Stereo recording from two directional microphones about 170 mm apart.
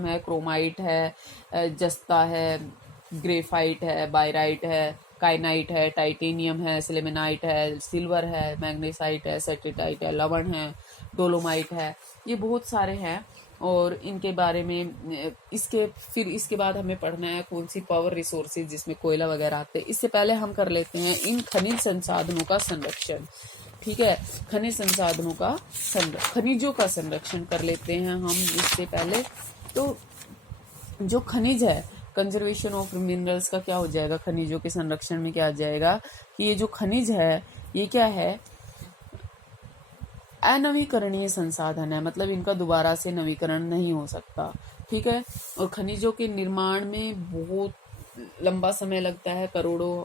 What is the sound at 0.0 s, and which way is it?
A woman's voice, 25° left (ahead or behind).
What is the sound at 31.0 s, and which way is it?
Speech, 20° left (ahead or behind).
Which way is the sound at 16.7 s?
35° left (ahead or behind).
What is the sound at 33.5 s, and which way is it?
A woman's voice, 30° left (ahead or behind).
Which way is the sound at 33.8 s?
15° left (ahead or behind).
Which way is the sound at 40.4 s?
20° left (ahead or behind).